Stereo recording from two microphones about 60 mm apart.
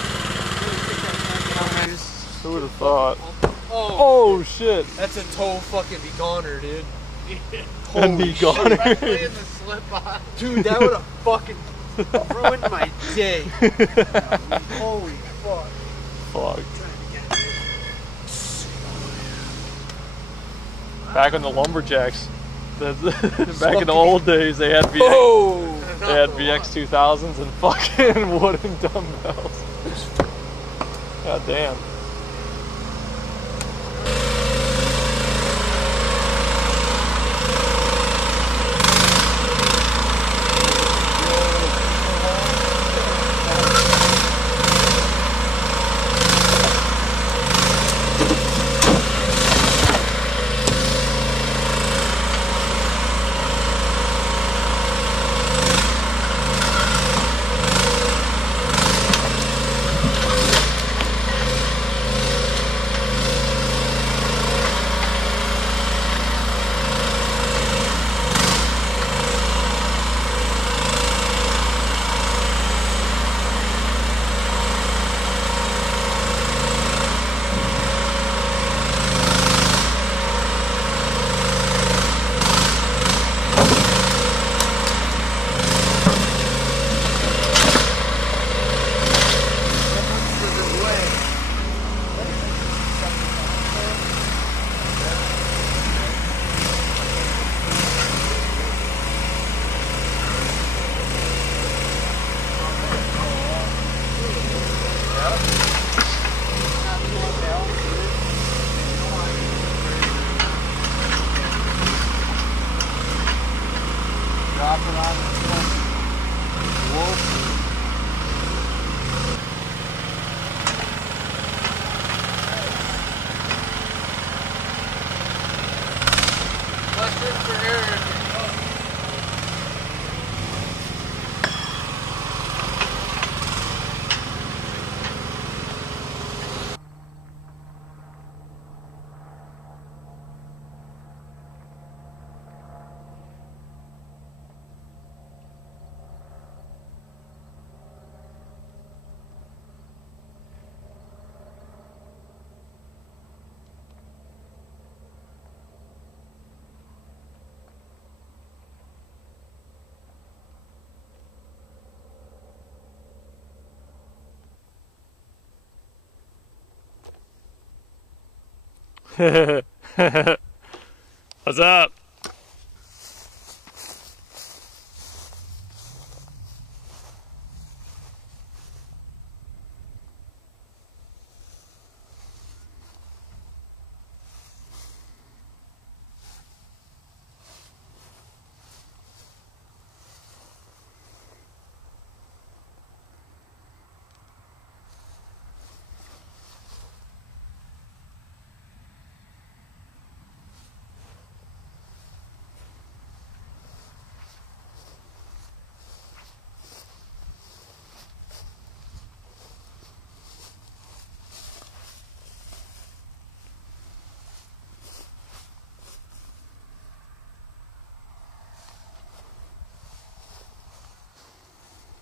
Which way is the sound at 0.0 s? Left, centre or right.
Centre.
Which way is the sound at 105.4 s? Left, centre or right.
Left.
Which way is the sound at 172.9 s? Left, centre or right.
Left.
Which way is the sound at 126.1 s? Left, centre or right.
Right.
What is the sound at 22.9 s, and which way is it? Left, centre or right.
Speech, centre.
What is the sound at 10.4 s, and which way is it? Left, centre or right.
Speech, centre.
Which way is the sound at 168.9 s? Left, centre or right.
Left.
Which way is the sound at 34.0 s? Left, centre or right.
Centre.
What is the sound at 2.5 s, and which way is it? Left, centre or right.
Speech, left.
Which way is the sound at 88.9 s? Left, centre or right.
Centre.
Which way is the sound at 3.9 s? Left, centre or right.
Left.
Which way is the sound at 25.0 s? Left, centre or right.
Centre.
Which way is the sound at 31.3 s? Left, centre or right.
Left.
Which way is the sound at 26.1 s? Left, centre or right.
Centre.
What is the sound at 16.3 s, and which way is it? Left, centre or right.
Speech, centre.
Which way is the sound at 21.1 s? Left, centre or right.
Centre.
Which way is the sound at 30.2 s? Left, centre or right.
Centre.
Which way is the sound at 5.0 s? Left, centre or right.
Centre.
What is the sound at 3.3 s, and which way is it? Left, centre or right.
Vehicle, centre.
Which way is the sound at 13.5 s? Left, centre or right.
Centre.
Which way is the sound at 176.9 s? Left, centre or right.
Centre.